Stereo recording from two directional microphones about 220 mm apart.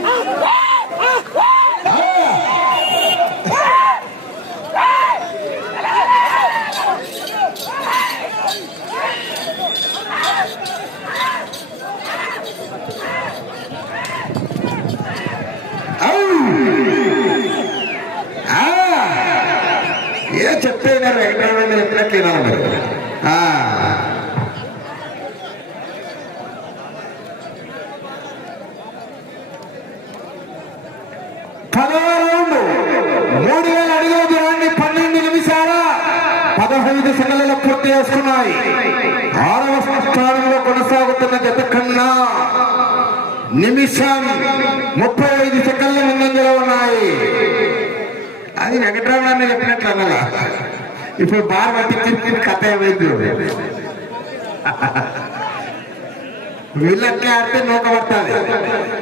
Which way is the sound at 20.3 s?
45° right (ahead or behind).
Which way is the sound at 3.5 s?
10° right (ahead or behind).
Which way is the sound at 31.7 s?
45° right (ahead or behind).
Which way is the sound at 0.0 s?
20° right (ahead or behind).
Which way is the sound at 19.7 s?
45° right (ahead or behind).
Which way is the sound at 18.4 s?
45° right (ahead or behind).